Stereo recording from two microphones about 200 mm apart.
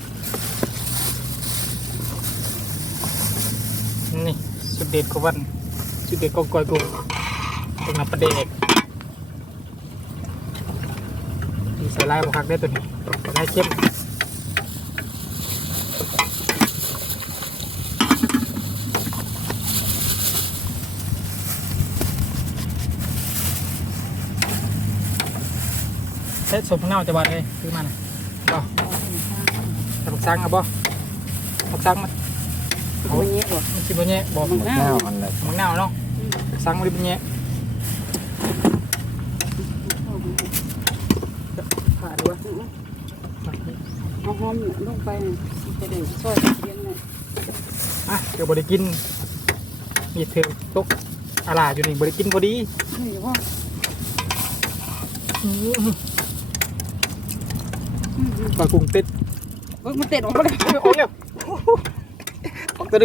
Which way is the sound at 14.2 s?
55° left (ahead or behind).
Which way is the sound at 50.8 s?
55° left (ahead or behind).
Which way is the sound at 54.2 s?
Centre (ahead or behind).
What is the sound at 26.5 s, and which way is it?
Speech, 5° right (ahead or behind).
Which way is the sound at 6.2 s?
5° left (ahead or behind).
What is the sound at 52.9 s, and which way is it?
Speech, 20° left (ahead or behind).